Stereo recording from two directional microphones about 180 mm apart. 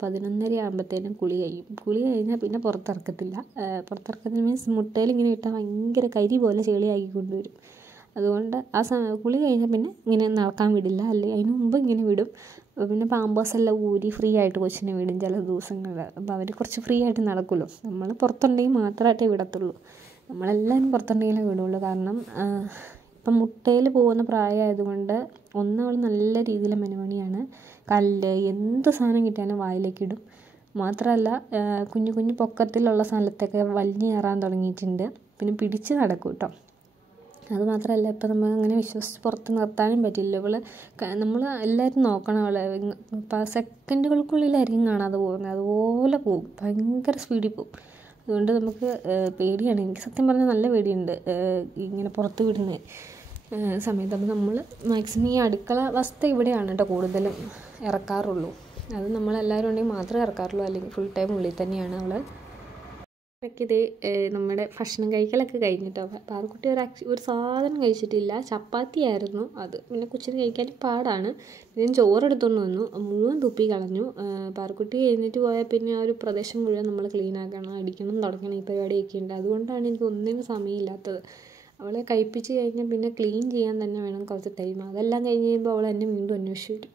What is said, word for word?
പതിനൊന്നര ആകുമ്പോഴത്തേനും കുളി കഴിയും. കുളി കഴിഞ്ഞാൽ പിന്നെ പുറത്തിറക്കത്തില്ല. പുറത്തിറക്കത്തില്ല മീൻസ് മുട്ടയിൽ ഇങ്ങനെ ഇട്ടാൽ ഭയങ്കര കരി പോലെ ചെളിയാക്കി കൊണ്ടുവരും. അതുകൊണ്ട് ആ സമയം കുളി കഴിഞ്ഞാൽ പിന്നെ ഇങ്ങനെ നടക്കാൻ വിടില്ല, അല്ലെങ്കിൽ അതിന് മുമ്പ് ഇങ്ങനെ വിടും. പിന്നെ പാമ്പേഴ്സെല്ലാം ഊരി ഫ്രീ ആയിട്ട് കൊച്ചിനെ വിടും ചില ദിവസങ്ങളിൽ. അപ്പോൾ അവർ കുറച്ച് ഫ്രീ ആയിട്ട് നടക്കുമല്ലോ. നമ്മൾ പുറത്തുണ്ടെങ്കിൽ മാത്രമായിട്ടേ വിടത്തുള്ളൂ. നമ്മളെല്ലാവരും പുറത്തുണ്ടെങ്കിലേ വിടുള്ളൂ. കാരണം ഇപ്പം മുട്ടയിൽ പോകുന്ന പ്രായമായതുകൊണ്ട് ഒന്നവൾ നല്ല രീതിയിൽ മെനുമണിയാണ്. കല്ല് എന്ത് സാധനം കിട്ടിയാലും വായിലേക്ക് ഇടും. മാത്രമല്ല കുഞ്ഞു കുഞ്ഞു പൊക്കത്തിലുള്ള സ്ഥലത്തൊക്കെ വലിഞ്ഞു കയറാൻ തുടങ്ങിയിട്ടുണ്ട്. പിന്നെ പിടിച്ച് നടക്കും കേട്ടോ. അതുമാത്രമല്ല ഇപ്പം നമ്മൾ അങ്ങനെ വിശ്വസിച്ച് പുറത്ത് നിർത്താനും പറ്റില്ല. ഇവൾ നമ്മൾ എല്ലാവരും നോക്കണം. അവളെ ഇപ്പം സെക്കൻഡുകൾക്കുള്ളിലായിരിക്കും കാണാതെ പോകുന്നത്. അതുപോലെ പോകും, ഭയങ്കര സ്പീഡിൽ പോകും. അതുകൊണ്ട് നമുക്ക് പേടിയാണ്. എനിക്ക് സത്യം പറഞ്ഞാൽ നല്ല പേടിയുണ്ട് ഇങ്ങനെ പുറത്ത് വിടുന്ന സമയത്ത്. അപ്പോൾ നമ്മൾ മാക്സിമം ഈ അടുക്കള വസ്തു ഇവിടെയാണ് കേട്ടോ കൂടുതലും ഇറക്കാറുള്ളൂ. അത് നമ്മളെല്ലാവരും ഉണ്ടെങ്കിൽ മാത്രമേ ഇറക്കാറുള്ളൂ, അല്ലെങ്കിൽ ഫുൾ ടൈം ഉള്ളിൽ തന്നെയാണ് അവൾ. ഇടയ്ക്ക് ഇതേ നമ്മുടെ ഭക്ഷണം കഴിക്കലൊക്കെ കഴിഞ്ഞിട്ടോ. പാറുക്കുട്ടി ഒരു ഒരു സാധനം കഴിച്ചിട്ടില്ല. ചപ്പാത്തി ആയിരുന്നു അത്. പിന്നെ കൊച്ചിന് കഴിക്കാൻ പാടാണ്. ഞാൻ ചോറെടുത്തുകൊണ്ട് വന്നു, മുഴുവൻ തുപ്പി കളഞ്ഞു. പാറുക്കുട്ടി കഴിഞ്ഞിട്ട് പോയാൽ പിന്നെ ആ ഒരു പ്രദേശം മുഴുവൻ നമ്മൾ ക്ലീൻ ആക്കണം, അടിക്കണം, തുടങ്ങണം, ഈ പരിപാടിയൊക്കെ ഉണ്ട്. അതുകൊണ്ടാണ് എനിക്ക് ഒന്നിനും സമയമില്ലാത്തത്. അവളെ കഴിപ്പിച്ച് കഴിഞ്ഞാൽ പിന്നെ ക്ലീൻ ചെയ്യാൻ തന്നെ വേണം കുറച്ച് ടൈം. അതെല്ലാം കഴിഞ്ഞ് കഴിയുമ്പോൾ അവൾ എന്നെ വീണ്ടും അന്വേഷിച്ച് വരും.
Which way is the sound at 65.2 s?
15° right (ahead or behind).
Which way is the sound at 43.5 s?
10° right (ahead or behind).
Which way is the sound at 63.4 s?
15° right (ahead or behind).